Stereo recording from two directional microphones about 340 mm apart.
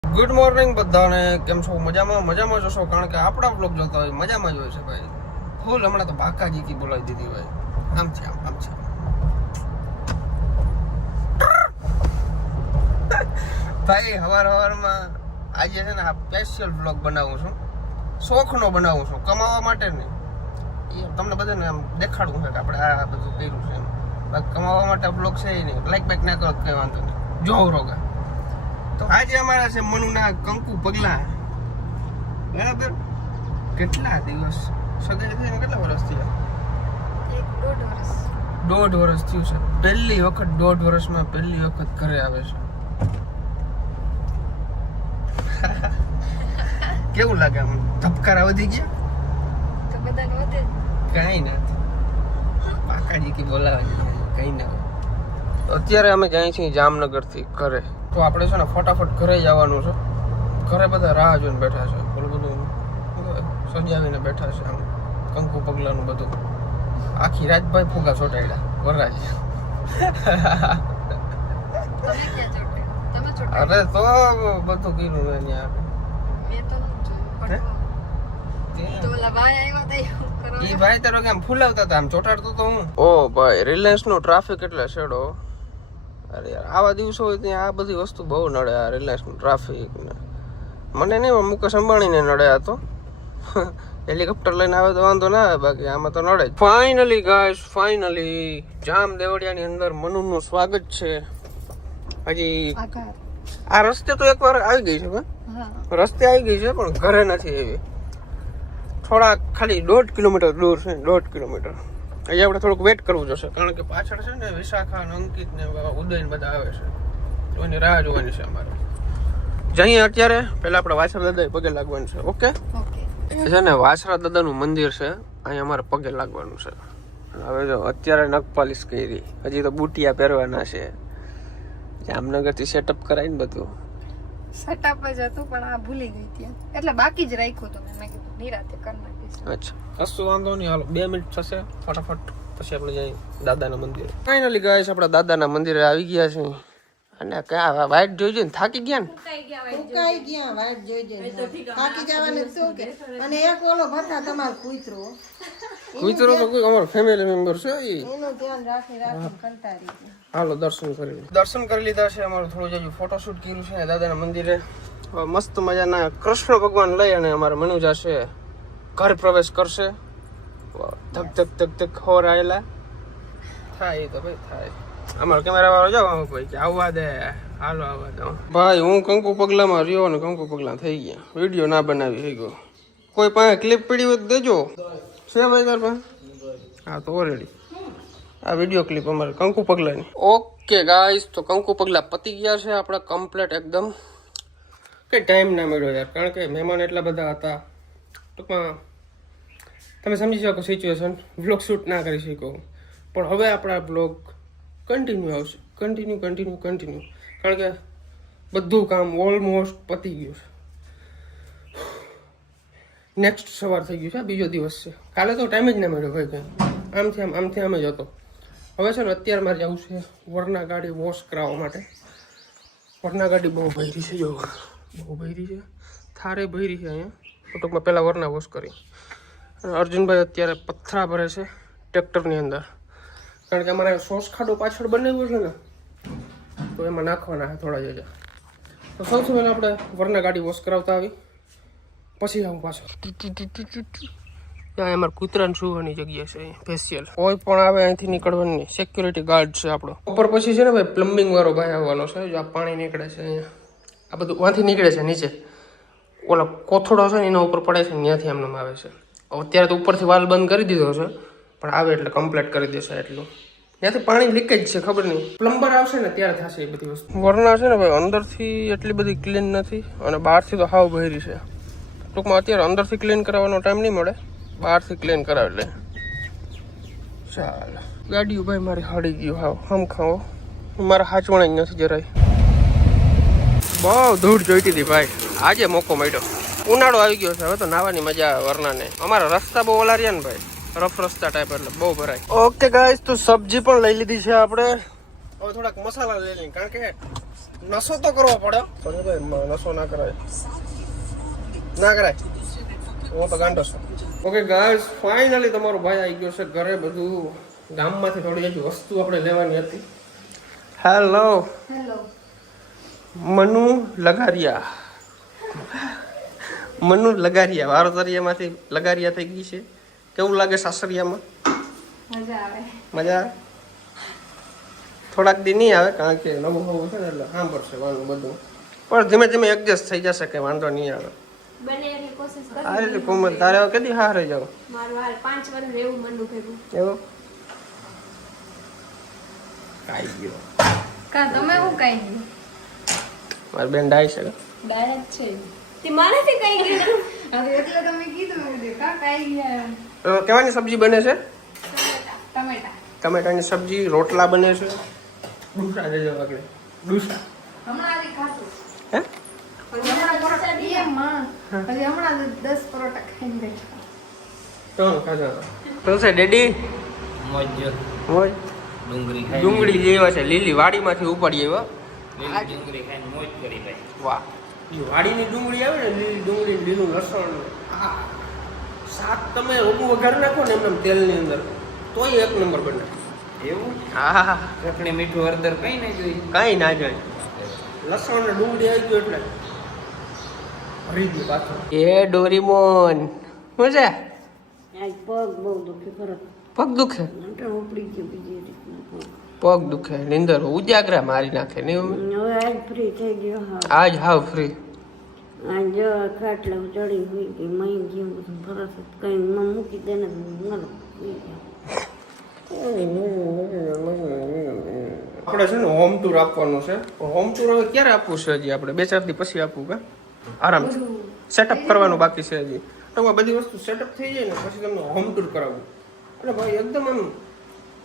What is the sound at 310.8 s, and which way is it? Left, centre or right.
Speech, centre.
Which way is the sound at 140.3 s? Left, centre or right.
Centre.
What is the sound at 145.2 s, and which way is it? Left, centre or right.
Speech, centre.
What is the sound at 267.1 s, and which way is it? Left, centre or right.
Speech, centre.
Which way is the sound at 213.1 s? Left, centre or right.
Centre.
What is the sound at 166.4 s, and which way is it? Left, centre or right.
Speech, centre.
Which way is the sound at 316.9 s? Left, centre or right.
Centre.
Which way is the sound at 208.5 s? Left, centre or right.
Centre.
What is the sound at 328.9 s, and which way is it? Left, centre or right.
A man's voice, centre.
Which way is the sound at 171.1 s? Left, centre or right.
Centre.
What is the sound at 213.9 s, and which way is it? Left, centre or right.
Speech, centre.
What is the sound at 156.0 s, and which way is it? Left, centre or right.
A woman's voice, left.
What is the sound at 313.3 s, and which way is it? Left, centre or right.
A man's voice, centre.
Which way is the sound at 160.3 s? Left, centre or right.
Centre.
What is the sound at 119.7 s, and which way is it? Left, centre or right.
Speech, centre.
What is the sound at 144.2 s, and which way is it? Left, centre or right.
Speech, centre.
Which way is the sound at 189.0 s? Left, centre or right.
Centre.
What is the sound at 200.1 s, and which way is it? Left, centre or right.
Speech, centre.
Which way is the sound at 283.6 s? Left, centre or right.
Centre.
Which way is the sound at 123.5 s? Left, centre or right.
Centre.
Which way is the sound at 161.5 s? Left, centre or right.
Centre.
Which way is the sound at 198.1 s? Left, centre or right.
Centre.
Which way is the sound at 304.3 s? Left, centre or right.
Centre.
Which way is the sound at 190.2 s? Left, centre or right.
Centre.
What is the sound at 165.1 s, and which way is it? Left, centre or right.
Speech, centre.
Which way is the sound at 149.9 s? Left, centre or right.
Centre.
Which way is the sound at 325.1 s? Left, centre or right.
Centre.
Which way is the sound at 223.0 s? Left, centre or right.
Centre.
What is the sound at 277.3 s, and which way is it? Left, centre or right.
Speech, centre.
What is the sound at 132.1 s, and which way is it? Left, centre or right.
Speech, centre.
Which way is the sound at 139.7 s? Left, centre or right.
Right.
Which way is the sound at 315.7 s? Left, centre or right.
Centre.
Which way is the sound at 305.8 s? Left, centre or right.
Centre.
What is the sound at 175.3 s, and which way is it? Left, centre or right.
Speech, centre.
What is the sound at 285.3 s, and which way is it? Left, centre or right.
Speech, centre.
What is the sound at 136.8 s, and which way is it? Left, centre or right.
Speech, centre.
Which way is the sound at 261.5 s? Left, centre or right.
Centre.